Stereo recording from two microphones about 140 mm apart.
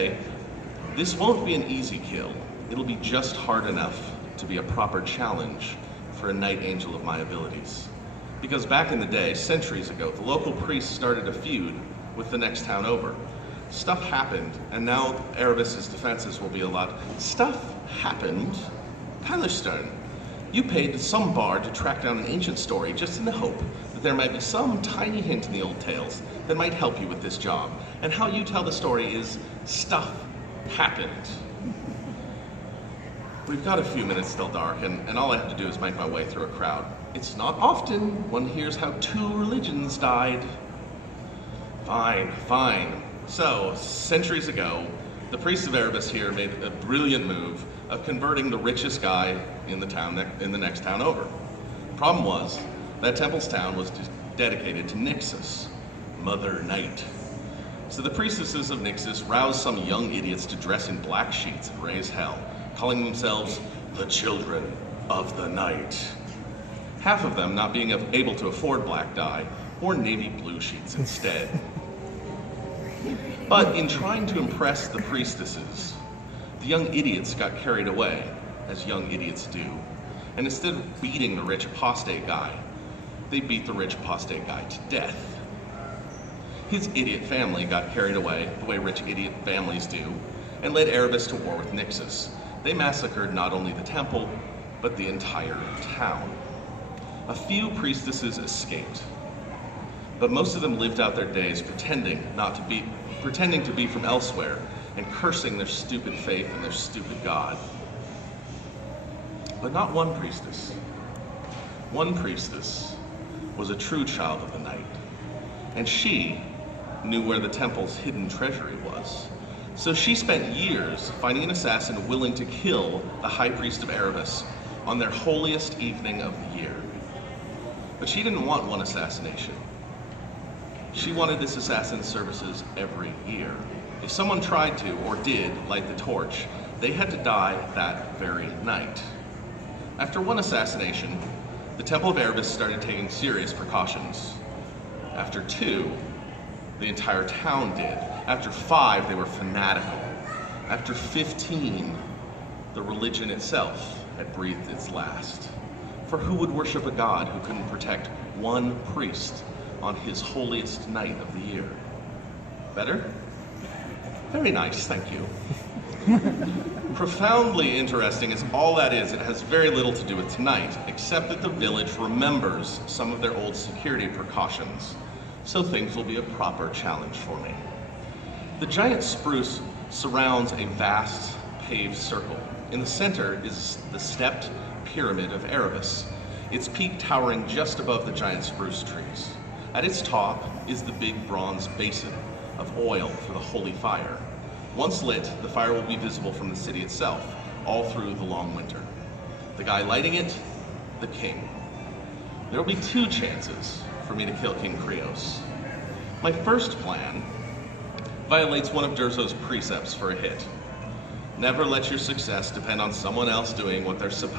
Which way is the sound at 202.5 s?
40° right (ahead or behind).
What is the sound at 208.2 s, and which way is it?
A man's voice, 40° right (ahead or behind).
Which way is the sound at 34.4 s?
45° right (ahead or behind).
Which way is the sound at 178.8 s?
45° right (ahead or behind).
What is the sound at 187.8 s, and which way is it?
A man's voice, 45° right (ahead or behind).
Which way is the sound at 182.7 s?
50° right (ahead or behind).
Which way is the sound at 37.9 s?
45° right (ahead or behind).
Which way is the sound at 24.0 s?
50° right (ahead or behind).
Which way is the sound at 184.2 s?
35° right (ahead or behind).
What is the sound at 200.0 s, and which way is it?
A man's voice, 45° right (ahead or behind).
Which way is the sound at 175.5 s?
40° right (ahead or behind).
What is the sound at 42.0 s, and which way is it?
Speech, 35° right (ahead or behind).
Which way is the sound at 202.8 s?
50° right (ahead or behind).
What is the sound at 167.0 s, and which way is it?
A man's voice, 50° right (ahead or behind).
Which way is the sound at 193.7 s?
40° right (ahead or behind).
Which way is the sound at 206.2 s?
45° right (ahead or behind).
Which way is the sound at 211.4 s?
40° right (ahead or behind).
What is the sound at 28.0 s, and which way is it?
Speech, 40° right (ahead or behind).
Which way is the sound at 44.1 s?
35° right (ahead or behind).